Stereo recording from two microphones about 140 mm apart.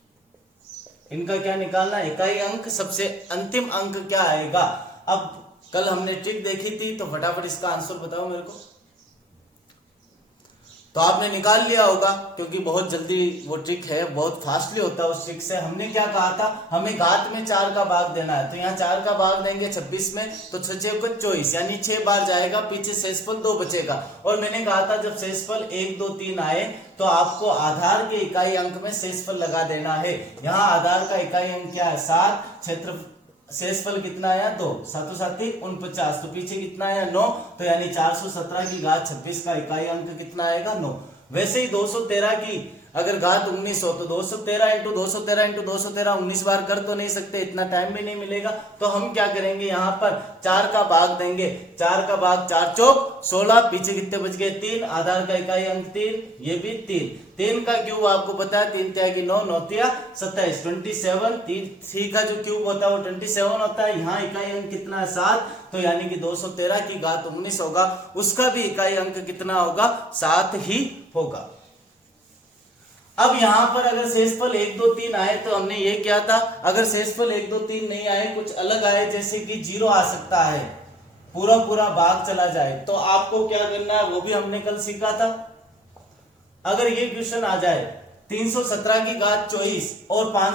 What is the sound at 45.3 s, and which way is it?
A man's voice, 20° left (ahead or behind).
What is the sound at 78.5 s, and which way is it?
A man's voice, 40° left (ahead or behind).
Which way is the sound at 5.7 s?
30° left (ahead or behind).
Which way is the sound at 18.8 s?
25° left (ahead or behind).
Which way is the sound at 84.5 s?
15° left (ahead or behind).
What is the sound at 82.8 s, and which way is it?
A man's voice, 40° left (ahead or behind).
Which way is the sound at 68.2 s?
20° left (ahead or behind).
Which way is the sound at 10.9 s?
30° left (ahead or behind).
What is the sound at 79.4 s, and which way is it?
A man's voice, 25° left (ahead or behind).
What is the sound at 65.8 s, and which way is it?
Speech, 10° left (ahead or behind).